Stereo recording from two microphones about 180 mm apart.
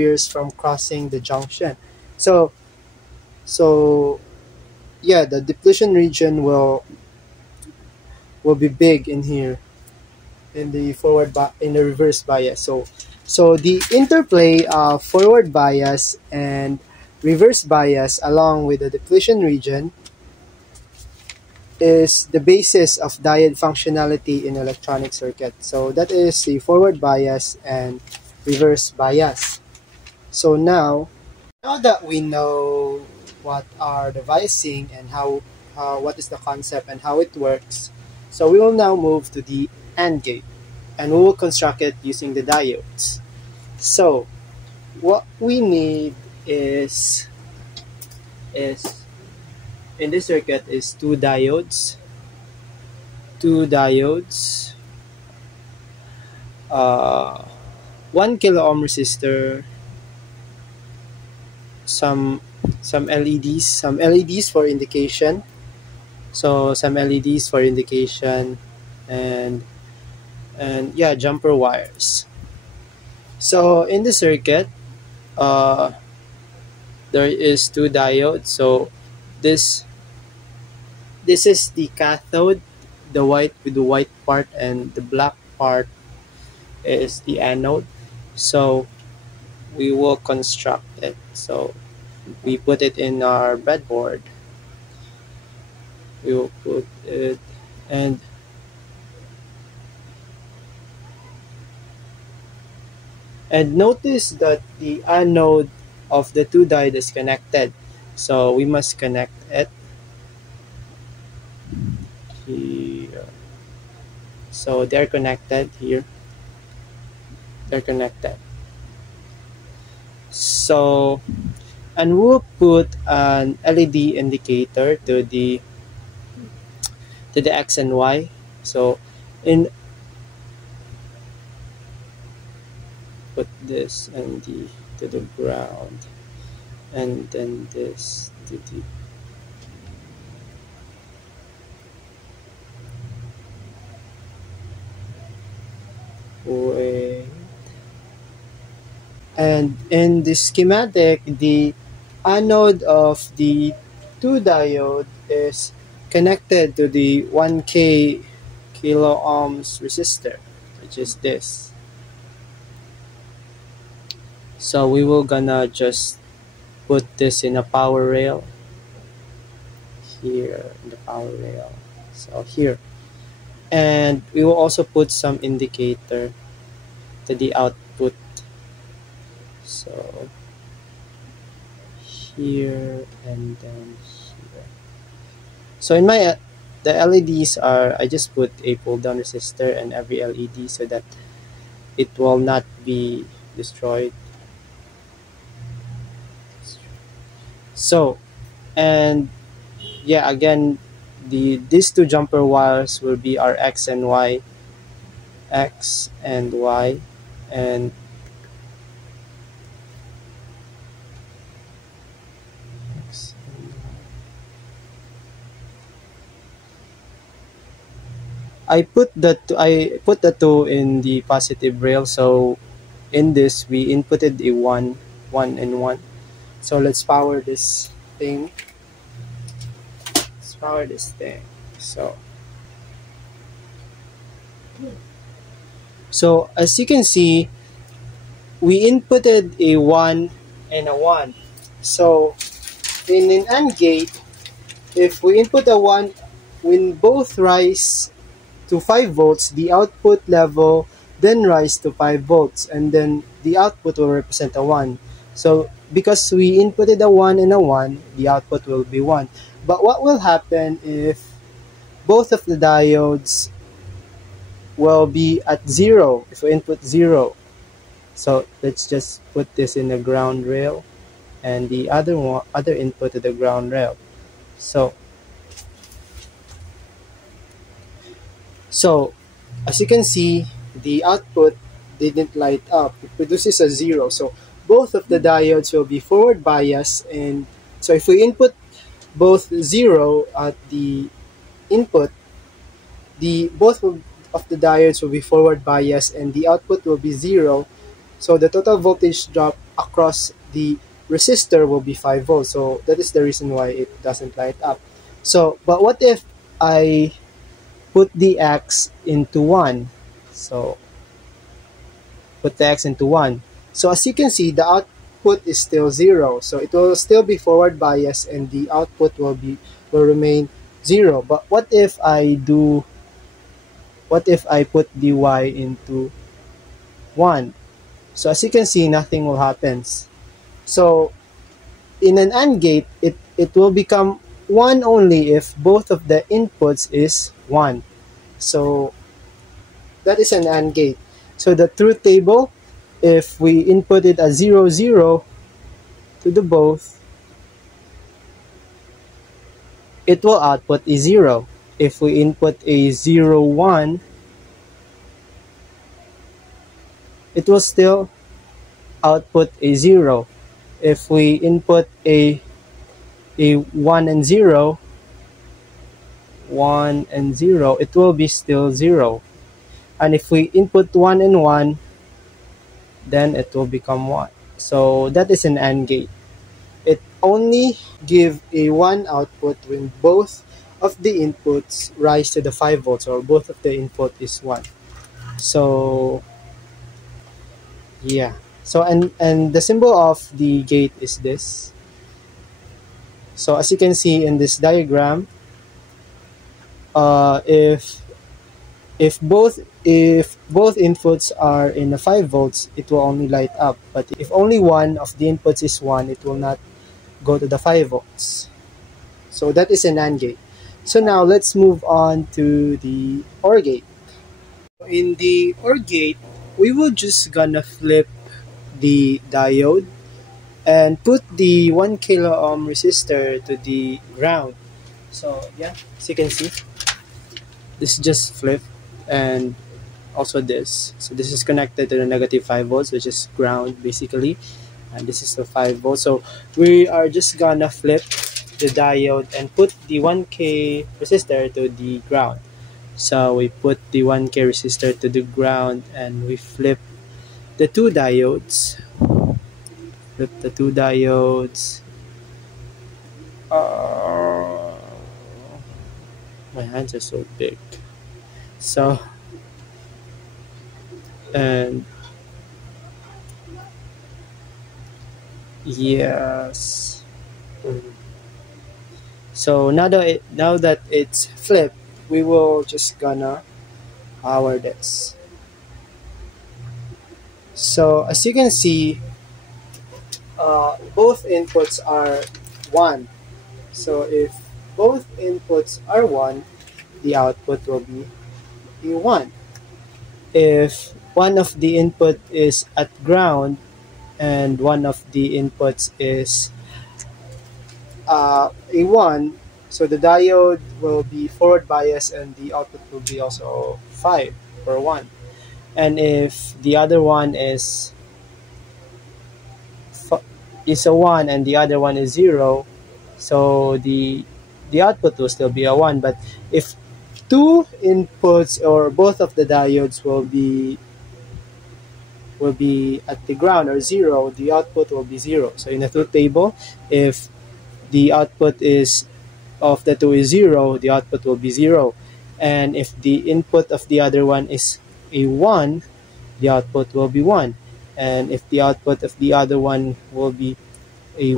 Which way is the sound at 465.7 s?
35° left (ahead or behind).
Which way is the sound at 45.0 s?
50° left (ahead or behind).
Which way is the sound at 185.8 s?
25° left (ahead or behind).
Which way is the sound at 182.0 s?
30° left (ahead or behind).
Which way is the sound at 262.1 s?
20° left (ahead or behind).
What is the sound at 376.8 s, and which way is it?
Speech, 20° left (ahead or behind).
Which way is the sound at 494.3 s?
25° left (ahead or behind).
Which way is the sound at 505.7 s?
30° left (ahead or behind).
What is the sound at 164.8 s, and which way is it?
Speech, 25° left (ahead or behind).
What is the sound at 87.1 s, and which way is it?
Speech, 50° left (ahead or behind).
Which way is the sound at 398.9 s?
25° left (ahead or behind).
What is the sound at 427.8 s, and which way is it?
Speech, 30° left (ahead or behind).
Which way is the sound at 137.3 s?
35° left (ahead or behind).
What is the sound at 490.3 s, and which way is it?
Speech, 30° left (ahead or behind).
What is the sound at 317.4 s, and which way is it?
Speech, 20° left (ahead or behind).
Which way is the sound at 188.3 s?
25° left (ahead or behind).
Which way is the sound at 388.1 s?
25° left (ahead or behind).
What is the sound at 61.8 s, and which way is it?
Speech, 35° left (ahead or behind).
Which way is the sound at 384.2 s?
25° left (ahead or behind).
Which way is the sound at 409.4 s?
20° left (ahead or behind).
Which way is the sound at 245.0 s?
40° left (ahead or behind).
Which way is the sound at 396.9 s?
25° left (ahead or behind).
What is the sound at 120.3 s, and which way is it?
Speech, 35° left (ahead or behind).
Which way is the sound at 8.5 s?
25° left (ahead or behind).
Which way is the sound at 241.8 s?
35° left (ahead or behind).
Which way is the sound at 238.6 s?
30° left (ahead or behind).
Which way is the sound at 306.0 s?
25° left (ahead or behind).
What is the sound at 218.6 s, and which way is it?
Speech, 20° left (ahead or behind).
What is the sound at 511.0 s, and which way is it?
Speech, 20° left (ahead or behind).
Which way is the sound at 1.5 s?
10° left (ahead or behind).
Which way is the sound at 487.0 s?
25° left (ahead or behind).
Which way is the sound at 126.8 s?
30° left (ahead or behind).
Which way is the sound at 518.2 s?
25° left (ahead or behind).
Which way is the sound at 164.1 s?
25° left (ahead or behind).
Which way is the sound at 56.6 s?
30° left (ahead or behind).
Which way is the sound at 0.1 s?
20° left (ahead or behind).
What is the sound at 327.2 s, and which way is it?
Speech, 15° left (ahead or behind).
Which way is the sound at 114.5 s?
40° left (ahead or behind).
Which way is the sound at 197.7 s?
30° left (ahead or behind).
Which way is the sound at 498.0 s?
30° left (ahead or behind).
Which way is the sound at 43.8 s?
35° left (ahead or behind).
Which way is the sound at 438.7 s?
45° left (ahead or behind).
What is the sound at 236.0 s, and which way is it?
Speech, 30° left (ahead or behind).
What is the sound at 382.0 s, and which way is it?
Speech, 25° left (ahead or behind).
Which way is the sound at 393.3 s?
25° left (ahead or behind).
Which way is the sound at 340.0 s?
30° left (ahead or behind).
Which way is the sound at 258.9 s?
15° left (ahead or behind).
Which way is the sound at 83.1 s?
30° left (ahead or behind).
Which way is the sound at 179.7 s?
30° left (ahead or behind).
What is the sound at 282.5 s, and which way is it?
Speech, 35° left (ahead or behind).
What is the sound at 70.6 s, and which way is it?
Speech, 35° left (ahead or behind).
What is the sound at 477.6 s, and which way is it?
Speech, 25° left (ahead or behind).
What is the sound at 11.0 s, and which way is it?
Speech, 45° left (ahead or behind).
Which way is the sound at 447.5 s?
35° left (ahead or behind).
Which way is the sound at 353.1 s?
10° left (ahead or behind).